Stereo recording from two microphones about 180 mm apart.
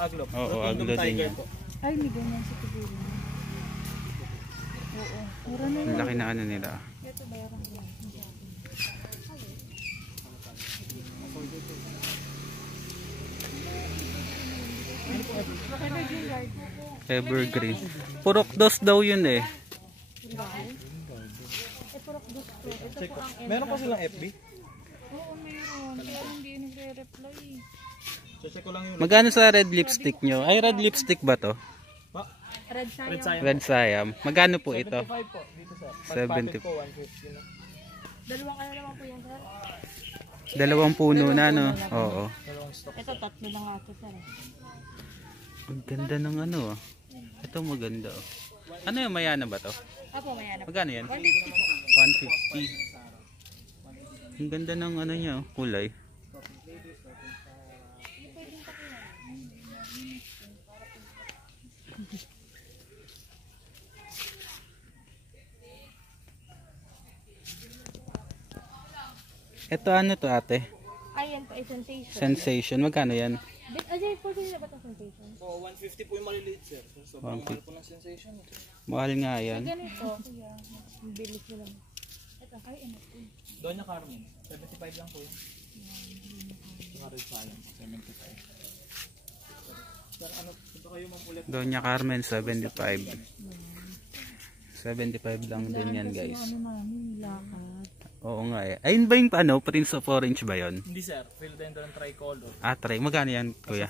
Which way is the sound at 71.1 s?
35° right (ahead or behind).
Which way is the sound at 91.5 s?
10° right (ahead or behind).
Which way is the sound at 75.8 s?
45° right (ahead or behind).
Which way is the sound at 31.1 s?
15° right (ahead or behind).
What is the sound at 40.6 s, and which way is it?
Speech, 15° right (ahead or behind).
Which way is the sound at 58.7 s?
10° right (ahead or behind).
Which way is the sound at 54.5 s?
20° right (ahead or behind).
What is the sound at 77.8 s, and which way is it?
Speech, 60° right (ahead or behind).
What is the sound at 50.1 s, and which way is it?
Speech, 45° right (ahead or behind).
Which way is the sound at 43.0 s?
40° right (ahead or behind).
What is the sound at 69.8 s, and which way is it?
Speech, 20° right (ahead or behind).